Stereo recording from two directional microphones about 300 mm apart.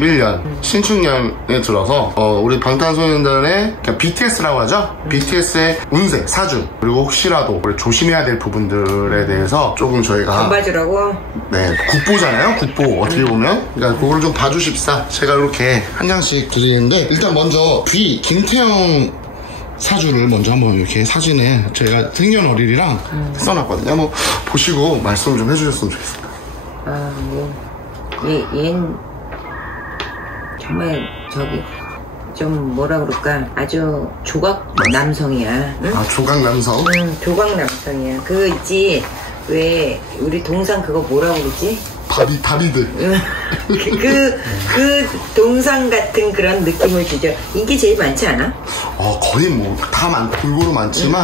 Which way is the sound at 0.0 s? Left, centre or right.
Centre.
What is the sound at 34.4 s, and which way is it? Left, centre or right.
Speech, centre.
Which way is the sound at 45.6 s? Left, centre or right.
Centre.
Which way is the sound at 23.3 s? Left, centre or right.
Centre.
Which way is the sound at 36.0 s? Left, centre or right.
Centre.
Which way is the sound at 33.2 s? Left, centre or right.
Centre.